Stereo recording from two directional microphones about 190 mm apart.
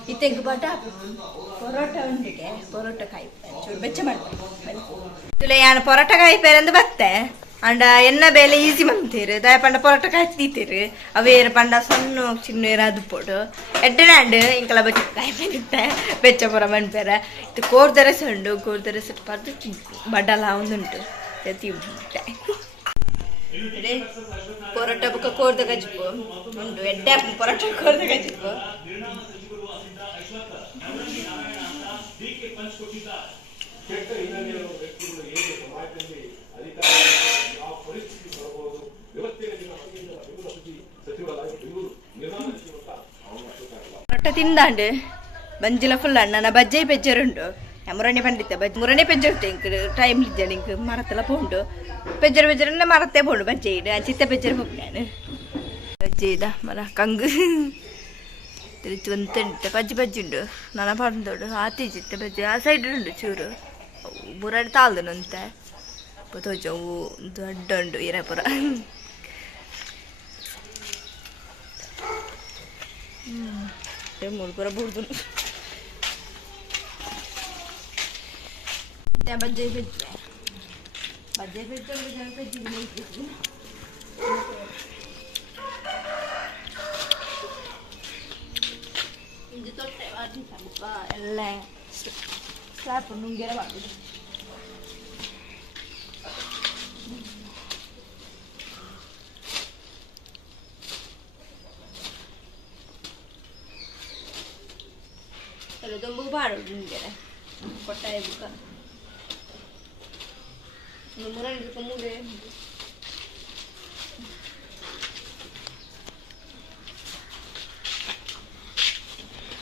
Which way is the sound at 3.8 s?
Centre (ahead or behind).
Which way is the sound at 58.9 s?
Centre (ahead or behind).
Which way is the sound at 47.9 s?
15° right (ahead or behind).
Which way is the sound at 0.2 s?
Centre (ahead or behind).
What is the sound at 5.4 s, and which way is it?
A woman's voice, 5° right (ahead or behind).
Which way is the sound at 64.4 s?
Centre (ahead or behind).